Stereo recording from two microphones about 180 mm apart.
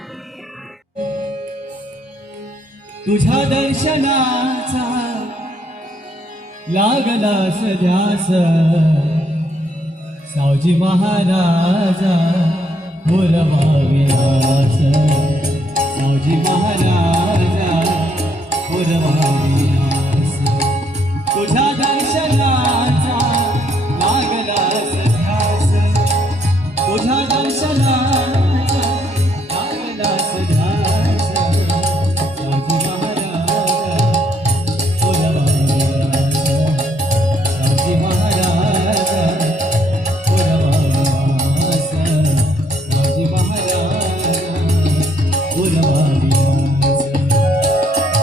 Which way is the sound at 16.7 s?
40° right (ahead or behind).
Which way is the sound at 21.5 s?
40° right (ahead or behind).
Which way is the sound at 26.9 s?
35° right (ahead or behind).